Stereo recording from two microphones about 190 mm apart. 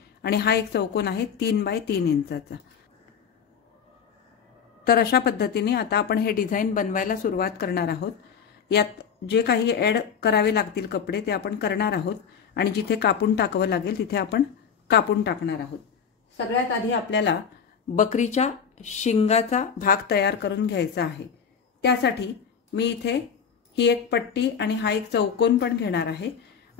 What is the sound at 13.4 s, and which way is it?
Speech, 60° left (ahead or behind).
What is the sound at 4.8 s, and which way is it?
A woman's voice, 55° left (ahead or behind).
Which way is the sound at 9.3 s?
60° left (ahead or behind).